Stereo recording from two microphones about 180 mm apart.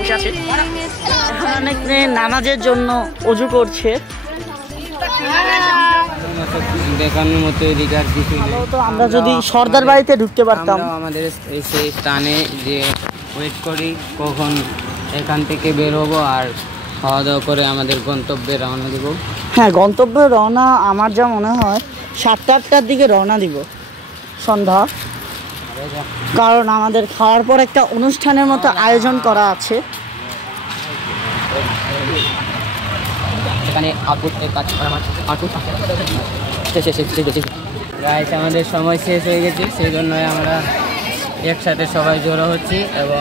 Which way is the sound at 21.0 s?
10° right (ahead or behind).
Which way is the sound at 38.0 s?
30° right (ahead or behind).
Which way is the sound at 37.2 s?
10° left (ahead or behind).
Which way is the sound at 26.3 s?
20° right (ahead or behind).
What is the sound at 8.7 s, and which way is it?
Speech, 35° right (ahead or behind).